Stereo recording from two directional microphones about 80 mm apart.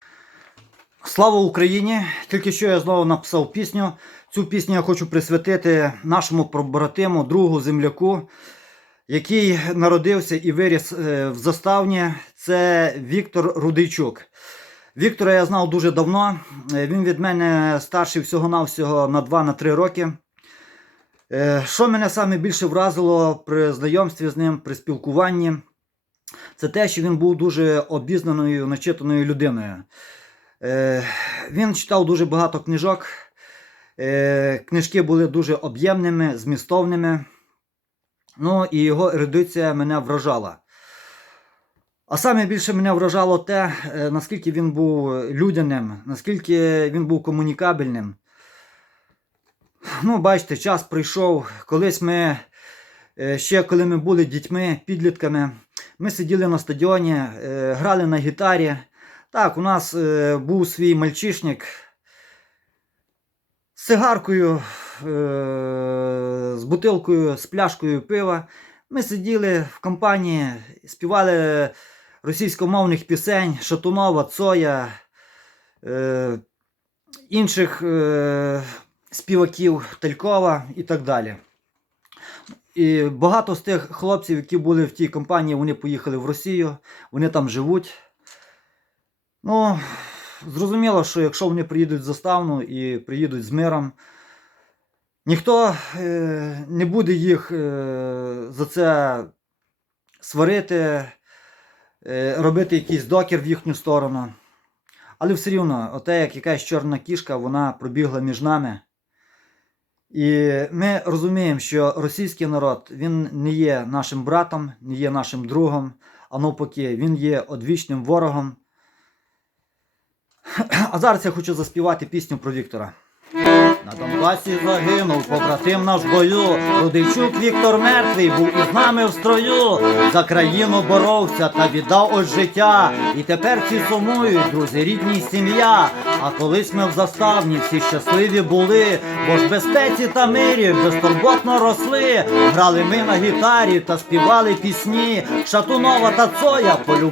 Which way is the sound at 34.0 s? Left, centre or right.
Centre.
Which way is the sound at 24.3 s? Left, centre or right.
Centre.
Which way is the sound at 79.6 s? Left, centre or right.
Right.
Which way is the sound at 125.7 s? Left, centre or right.
Centre.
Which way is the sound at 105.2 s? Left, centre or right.
Centre.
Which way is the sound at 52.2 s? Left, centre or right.
Centre.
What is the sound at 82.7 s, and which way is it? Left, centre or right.
Speech, centre.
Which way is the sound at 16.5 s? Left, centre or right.
Centre.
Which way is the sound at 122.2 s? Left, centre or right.
Centre.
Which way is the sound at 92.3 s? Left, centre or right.
Centre.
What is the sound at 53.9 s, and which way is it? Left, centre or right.
Speech, centre.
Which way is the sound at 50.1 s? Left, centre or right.
Centre.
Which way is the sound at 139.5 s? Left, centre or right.
Centre.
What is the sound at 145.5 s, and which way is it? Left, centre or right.
Speech, centre.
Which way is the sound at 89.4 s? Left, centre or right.
Centre.